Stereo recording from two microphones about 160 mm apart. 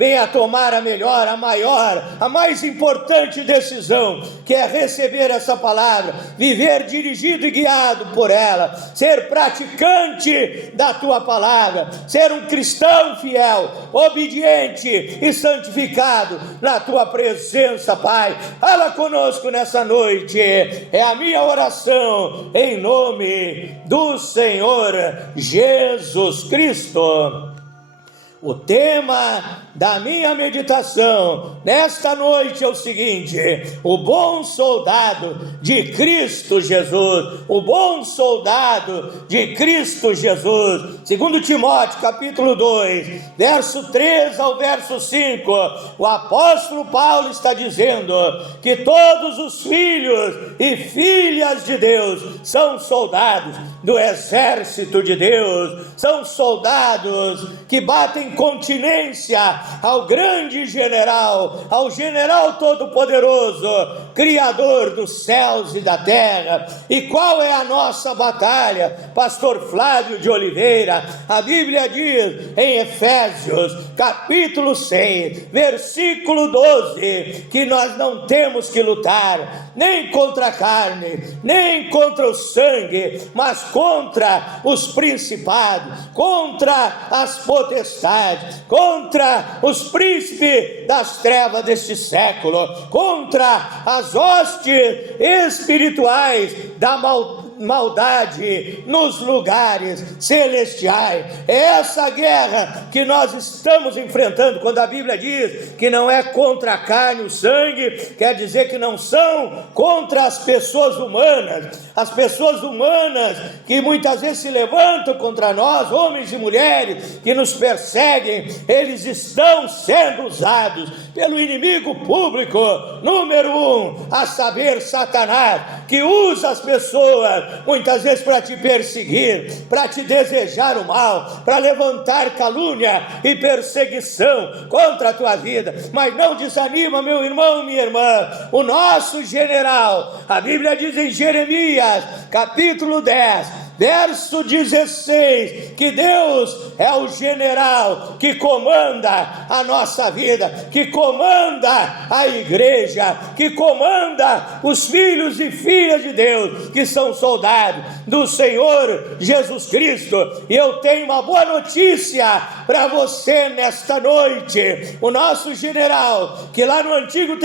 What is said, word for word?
venha tomar a melhor, a maior, a mais importante decisão, que é receber essa palavra, viver dirigido e guiado por ela, ser praticante da tua palavra, ser um cristão fiel, obediente e santificado na tua presença, Pai. Fala conosco nessa noite, é a minha oração, em nome do Senhor Jesus Cristo. O tema da minha meditação nesta noite é o seguinte: o bom soldado de Cristo Jesus, o bom soldado de Cristo Jesus. Segundo Timóteo capítulo dois, verso três ao verso cinco, o apóstolo Paulo está dizendo que todos os filhos e filhas de Deus são soldados do exército de Deus, são soldados que batem continência ao grande general, ao general todo-poderoso, criador dos céus e da terra. E qual é a nossa batalha? Pastor Flávio de Oliveira, a Bíblia diz em Efésios capítulo seis, versículo doze, que nós não temos que lutar nem contra a carne, nem contra o sangue, mas contra os principados, contra as potestades, contra os príncipes das trevas deste século, contra as hostes espirituais da maldade, maldade nos lugares celestiais. É essa guerra que nós estamos enfrentando. Quando a Bíblia diz que não é contra a carne, o sangue, quer dizer que não são contra as pessoas humanas, as pessoas humanas que muitas vezes se levantam contra nós, homens e mulheres que nos perseguem. Eles estão sendo usados pelo inimigo público número um, a saber, Satanás, que usa as pessoas muitas vezes para te perseguir, para te desejar o mal, para levantar calúnia e perseguição contra a tua vida. Mas não desanima, meu irmão, minha irmã, o nosso general, a Bíblia diz em Jeremias capítulo dez, verso dezesseis, que Deus é o general que comanda a nossa vida, que comanda a igreja, que comanda os filhos e filhas de Deus, que são soldados do Senhor Jesus Cristo. E eu tenho uma boa notícia para você nesta noite. O nosso general, que lá no Antigo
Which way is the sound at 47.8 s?
25° left (ahead or behind).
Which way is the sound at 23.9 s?
20° left (ahead or behind).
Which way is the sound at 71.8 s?
20° left (ahead or behind).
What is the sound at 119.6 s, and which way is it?
A man's voice, 20° left (ahead or behind).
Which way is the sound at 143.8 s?
20° left (ahead or behind).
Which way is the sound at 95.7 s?
20° left (ahead or behind).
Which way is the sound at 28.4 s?
20° left (ahead or behind).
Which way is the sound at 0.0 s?
20° left (ahead or behind).